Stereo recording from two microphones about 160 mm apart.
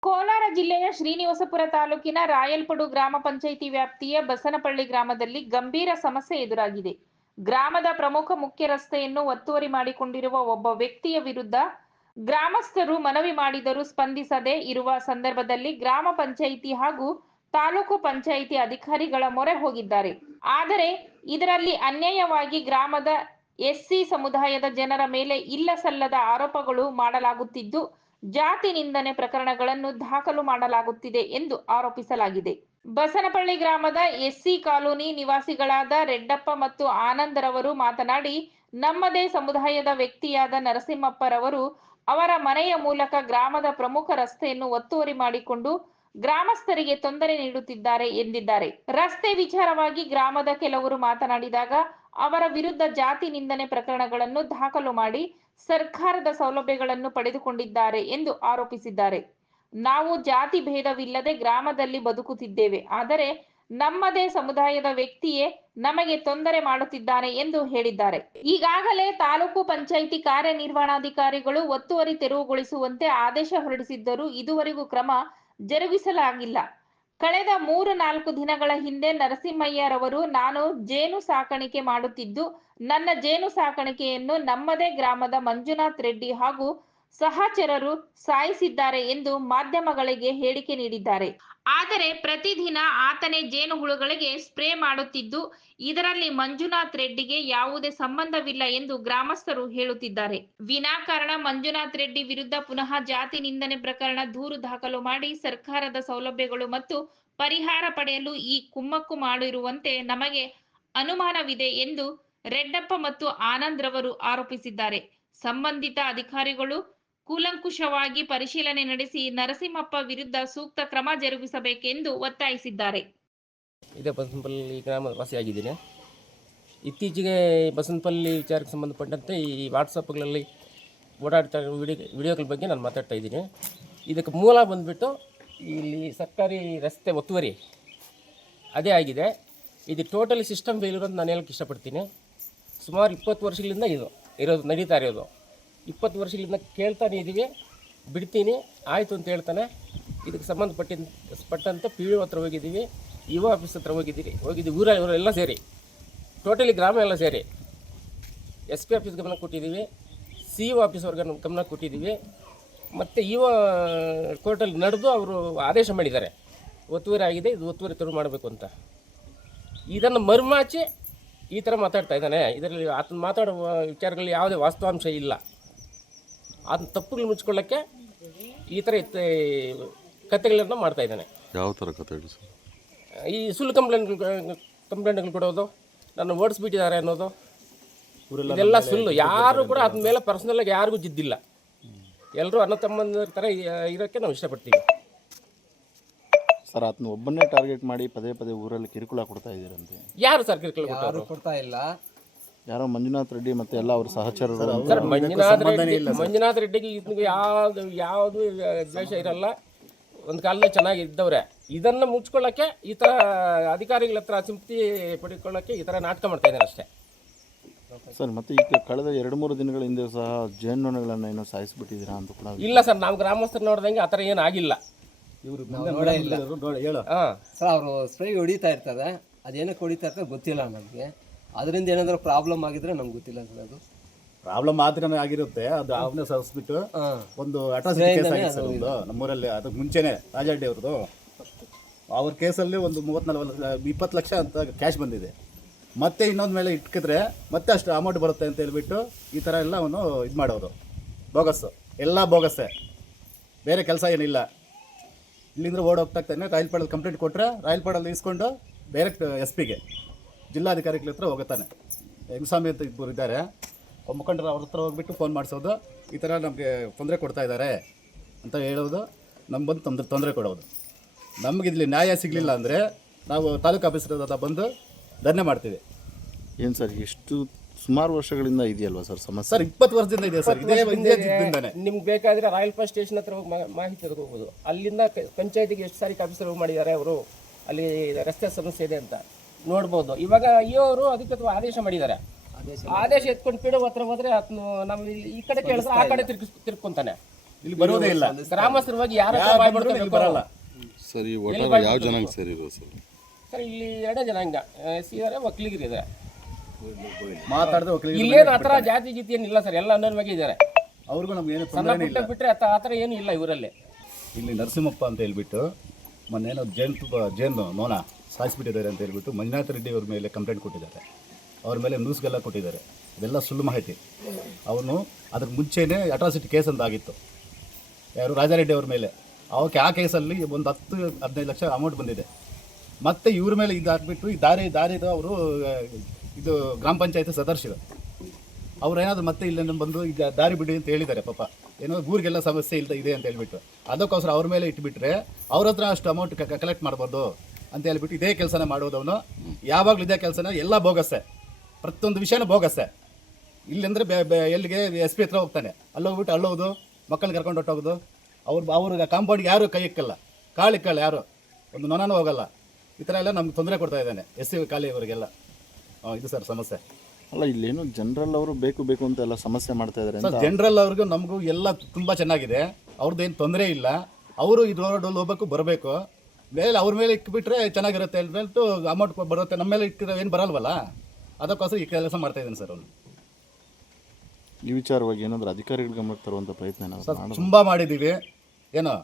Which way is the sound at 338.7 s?
5° right (ahead or behind).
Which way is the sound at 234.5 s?
20° left (ahead or behind).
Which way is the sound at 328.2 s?
5° right (ahead or behind).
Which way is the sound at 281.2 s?
50° right (ahead or behind).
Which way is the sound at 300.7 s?
80° right.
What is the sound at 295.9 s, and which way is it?
Speech, 50° right (ahead or behind).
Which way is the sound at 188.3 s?
15° left (ahead or behind).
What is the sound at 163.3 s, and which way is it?
Speech, centre (ahead or behind).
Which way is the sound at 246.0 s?
15° left (ahead or behind).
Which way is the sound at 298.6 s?
35° right (ahead or behind).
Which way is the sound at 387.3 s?
40° right (ahead or behind).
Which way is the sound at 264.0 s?
10° right (ahead or behind).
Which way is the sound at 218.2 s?
20° left (ahead or behind).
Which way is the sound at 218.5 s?
5° left (ahead or behind).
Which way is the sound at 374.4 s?
30° right (ahead or behind).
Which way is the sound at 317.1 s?
10° right (ahead or behind).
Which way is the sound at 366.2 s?
10° right (ahead or behind).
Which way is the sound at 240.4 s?
15° left (ahead or behind).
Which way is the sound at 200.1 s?
5° right (ahead or behind).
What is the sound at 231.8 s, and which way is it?
Speech, 25° right (ahead or behind).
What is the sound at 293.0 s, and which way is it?
Speech, 50° right (ahead or behind).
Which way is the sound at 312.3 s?
40° right (ahead or behind).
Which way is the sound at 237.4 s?
15° left (ahead or behind).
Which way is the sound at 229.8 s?
25° right (ahead or behind).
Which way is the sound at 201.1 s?
25° right (ahead or behind).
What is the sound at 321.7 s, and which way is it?
A man's voice, 5° right (ahead or behind).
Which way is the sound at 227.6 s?
50° right (ahead or behind).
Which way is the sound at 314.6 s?
5° right (ahead or behind).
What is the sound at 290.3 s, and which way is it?
Speech, 40° right (ahead or behind).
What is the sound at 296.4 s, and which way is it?
Speech, 35° right (ahead or behind).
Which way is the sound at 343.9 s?
5° right (ahead or behind).